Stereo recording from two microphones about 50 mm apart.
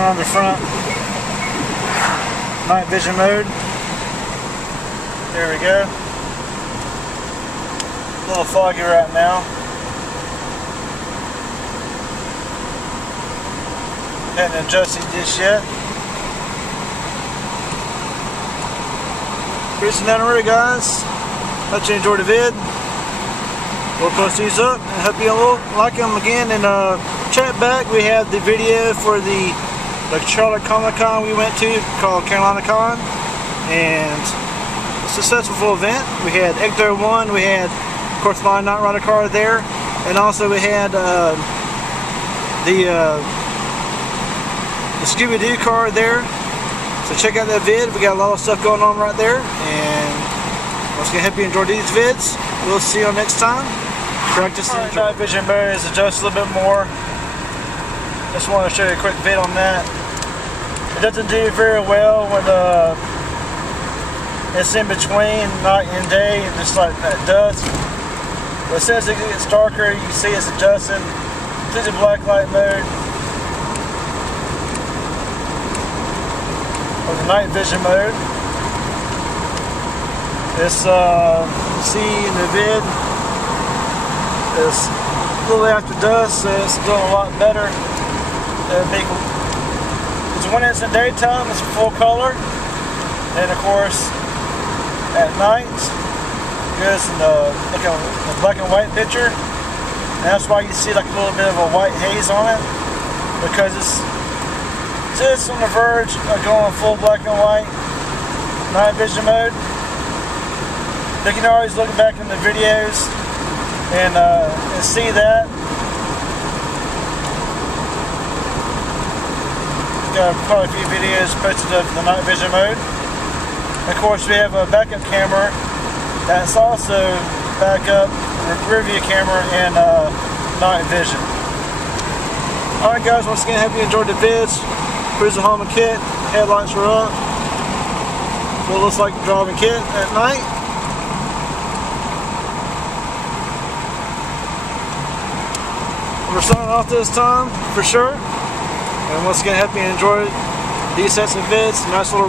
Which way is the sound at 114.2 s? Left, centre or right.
Centre.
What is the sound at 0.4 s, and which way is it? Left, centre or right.
Speech, centre.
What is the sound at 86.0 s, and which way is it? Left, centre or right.
Speech, centre.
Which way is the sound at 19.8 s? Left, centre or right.
Centre.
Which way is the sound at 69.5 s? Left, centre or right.
Centre.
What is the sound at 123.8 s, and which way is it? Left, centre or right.
Speech, centre.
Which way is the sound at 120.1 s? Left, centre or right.
Centre.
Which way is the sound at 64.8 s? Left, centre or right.
Centre.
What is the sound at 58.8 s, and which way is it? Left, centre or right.
Speech, centre.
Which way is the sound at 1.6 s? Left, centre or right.
Left.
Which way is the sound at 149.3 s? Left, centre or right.
Centre.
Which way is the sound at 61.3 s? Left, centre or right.
Centre.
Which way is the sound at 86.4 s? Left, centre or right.
Left.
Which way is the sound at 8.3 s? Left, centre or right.
Centre.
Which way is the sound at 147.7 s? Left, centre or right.
Centre.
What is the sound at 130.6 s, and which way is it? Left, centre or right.
Speech, centre.